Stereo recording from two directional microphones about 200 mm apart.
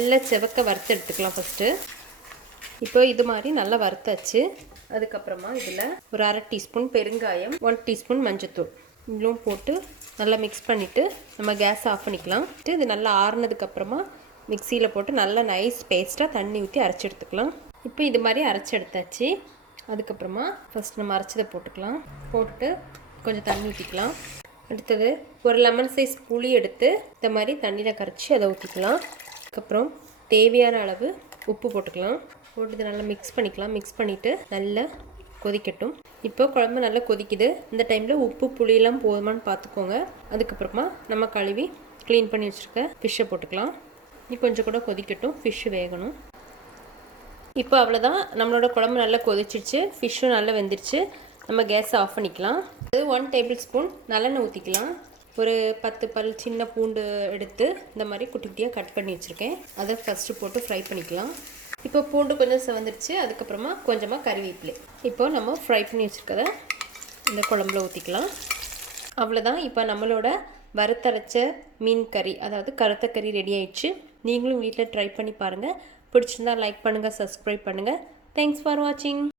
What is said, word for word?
நல்லா செவக்க வறுத்து எடுத்துக்கலாம் ஃபஸ்ட்டு. இப்போ இது மாதிரி நல்லா வறுத்தாச்சு. அதுக்கப்புறமா இதில் ஒரு அரை டீஸ்பூன் பெருங்காயம், ஒன் டீஸ்பூன் மஞ்சத்தூள் இவ்வளோ போட்டு நல்லா மிக்ஸ் பண்ணிவிட்டு நம்ம கேஸ் ஆஃப் பண்ணிக்கலாம். இது நல்லா ஆறுனதுக்கப்புறமா மிக்சியில் போட்டு நல்லா நைஸ் பேஸ்ட்டாக தண்ணி ஊற்றி அரைச்சி எடுத்துக்கலாம். இப்போ இது மாதிரி அரைச்சி எடுத்தாச்சு. அதுக்கப்புறமா ஃபஸ்ட் நம்ம அரைச்சதை போட்டுக்கலாம். போட்டு கொஞ்சம் தண்ணி ஊற்றிக்கலாம். அடுத்தது ஒரு லெமன் சைஸ் புளி எடுத்து இந்த மாதிரி தண்ணியில் கரைச்சி அதை ஊற்றிக்கலாம். அதுக்கப்புறம் தேவையான அளவு உப்பு போட்டுக்கலாம். போட்டு நல்லா மிக்ஸ் பண்ணிக்கலாம். மிக்ஸ் பண்ணிவிட்டு நல்லா கொதிக்கட்டும். இப்போ குழம்பு நல்லா கொதிக்குது. இந்த டைமில் உப்பு புளியெல்லாம் போதுமான்னு பார்த்துக்கோங்க. அதுக்கப்புறமா நம்ம கழுவி க்ளீன் பண்ணி வச்சுருக்க ஃபிஷ்ஷை போட்டுக்கலாம். நீ கொஞ்சம் கூட கொதிக்கட்டும், ஃபிஷ்ஷு வேகணும். இப்போ அவ்வளோதான், நம்மளோட குழம்பு நல்லா கொதிச்சிடுச்சு, ஃபிஷ்ஷும் நல்லா வெந்துருச்சு. நம்ம கேஸை ஆஃப் பண்ணிக்கலாம். அது ஒன் டேபிள் ஸ்பூன் நல்லெண்ணெய் ஊற்றிக்கலாம். ஒரு பத்து பல் சின்ன பூண்டு எடுத்து இந்த மாதிரி குட்டி குட்டியாக கட் பண்ணி வச்சுருக்கேன். அதை ஃபஸ்ட்டு போட்டு ஃப்ரை பண்ணிக்கலாம். இப்போ பூண்டு கொஞ்சம் செவந்துருச்சு. அதுக்கப்புறமா கொஞ்சமாக கறிவேப்பிலை இப்போ நம்ம ஃப்ரை பண்ணி வச்சுருக்கதை இந்த குழம்புல ஊற்றிக்கலாம். அவ்வளோதான், இப்போ நம்மளோட வறுத்தரைச்ச மீன் கறி, அதாவது கருத்த கறி ரெடி ஆயிடுச்சு. நீங்களும் வீட்டில் ட்ரை பண்ணி பாருங்கள். பிடிச்சிருந்தா லைக் பண்ணுங்கள், சப்ஸ்கிரைப் பண்ணுங்கள். தேங்க்ஸ் ஃபார் வாட்சிங்.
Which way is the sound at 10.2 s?
40° right (ahead or behind).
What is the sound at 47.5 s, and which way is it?
Speech, 30° right (ahead or behind).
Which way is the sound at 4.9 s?
45° right (ahead or behind).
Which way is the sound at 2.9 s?
40° right (ahead or behind).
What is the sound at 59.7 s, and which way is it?
A woman's voice, 40° right (ahead or behind).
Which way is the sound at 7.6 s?
45° right (ahead or behind).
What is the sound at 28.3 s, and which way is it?
Speech, 25° right (ahead or behind).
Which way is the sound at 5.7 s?
40° right (ahead or behind).